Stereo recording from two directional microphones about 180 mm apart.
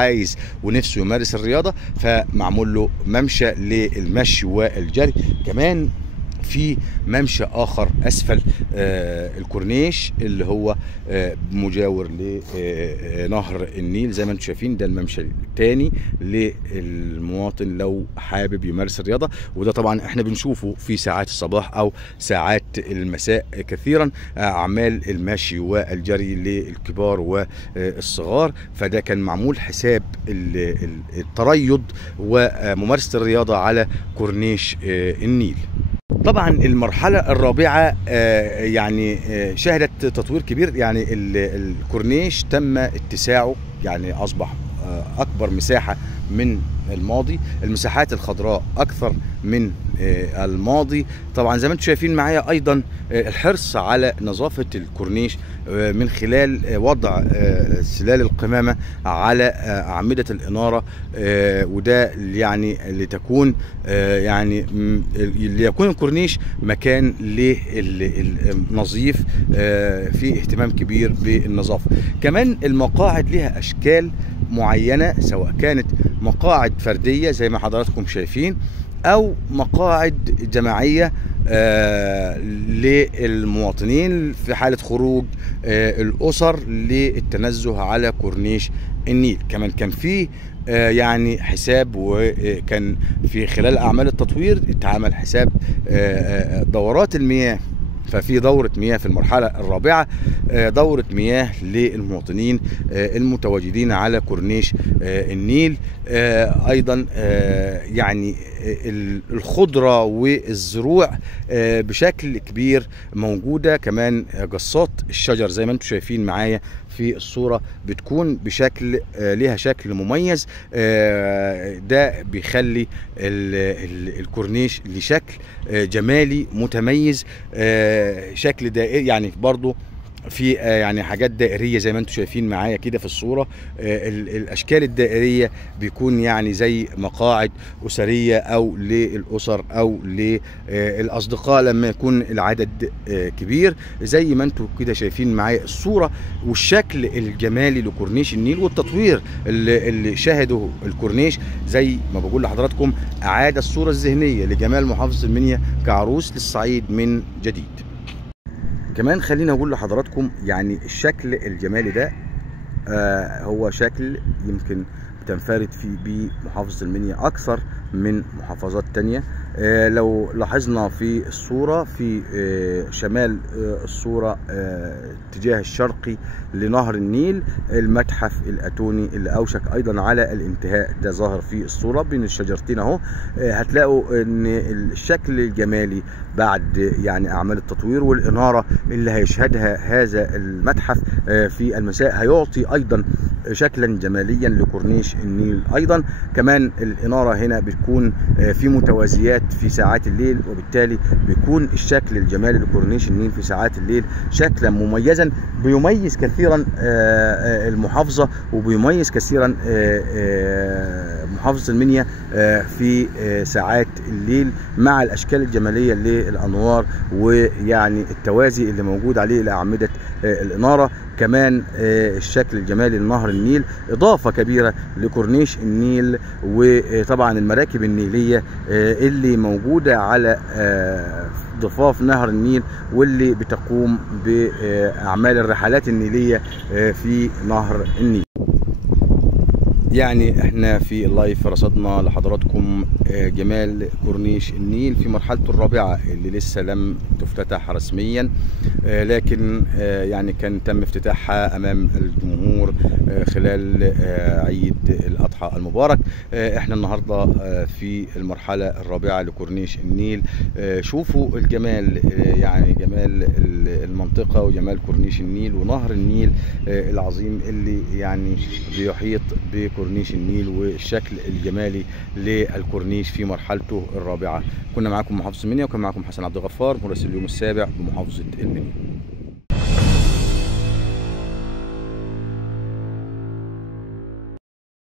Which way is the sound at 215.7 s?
30° right (ahead or behind).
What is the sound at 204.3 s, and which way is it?
Speech, 5° right (ahead or behind).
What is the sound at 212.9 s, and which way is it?
Speech, 35° right (ahead or behind).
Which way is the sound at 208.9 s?
35° right (ahead or behind).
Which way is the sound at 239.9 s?
5° left (ahead or behind).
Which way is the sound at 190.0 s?
35° right (ahead or behind).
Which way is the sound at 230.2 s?
30° right (ahead or behind).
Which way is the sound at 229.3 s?
10° right (ahead or behind).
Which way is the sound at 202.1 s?
10° right (ahead or behind).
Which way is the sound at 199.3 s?
15° right (ahead or behind).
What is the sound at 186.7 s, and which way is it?
Speech, 35° right (ahead or behind).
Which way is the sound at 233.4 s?
5° right (ahead or behind).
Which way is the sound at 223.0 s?
10° right (ahead or behind).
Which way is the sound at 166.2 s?
10° right (ahead or behind).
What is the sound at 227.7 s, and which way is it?
Speech, 30° right (ahead or behind).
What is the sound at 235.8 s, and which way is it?
Speech, 45° right (ahead or behind).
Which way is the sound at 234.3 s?
30° right (ahead or behind).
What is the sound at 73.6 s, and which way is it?
Speech, 15° right (ahead or behind).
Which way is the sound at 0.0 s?
15° right (ahead or behind).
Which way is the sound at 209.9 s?
35° right (ahead or behind).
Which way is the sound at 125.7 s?
5° right (ahead or behind).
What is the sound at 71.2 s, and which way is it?
Speech, 15° right (ahead or behind).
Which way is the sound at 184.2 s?
30° right (ahead or behind).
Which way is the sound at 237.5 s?
15° right (ahead or behind).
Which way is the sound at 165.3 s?
15° right (ahead or behind).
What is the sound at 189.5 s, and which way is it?
Speech, 40° right (ahead or behind).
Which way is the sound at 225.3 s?
30° right (ahead or behind).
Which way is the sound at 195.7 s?
10° right (ahead or behind).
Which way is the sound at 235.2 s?
10° right (ahead or behind).